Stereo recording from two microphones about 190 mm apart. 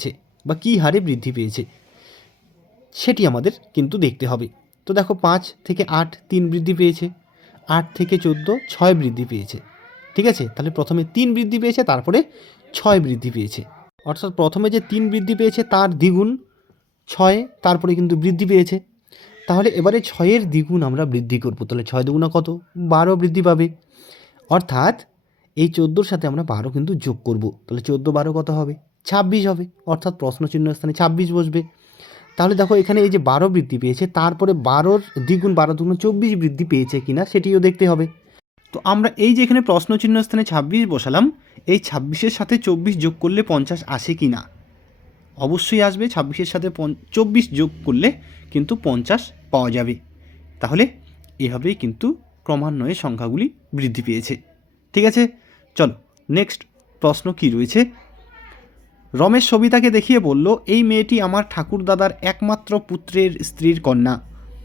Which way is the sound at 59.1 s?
15° left (ahead or behind).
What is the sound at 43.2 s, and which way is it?
Speech, 15° left (ahead or behind).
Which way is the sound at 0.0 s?
20° left (ahead or behind).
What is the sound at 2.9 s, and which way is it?
Speech, 20° left (ahead or behind).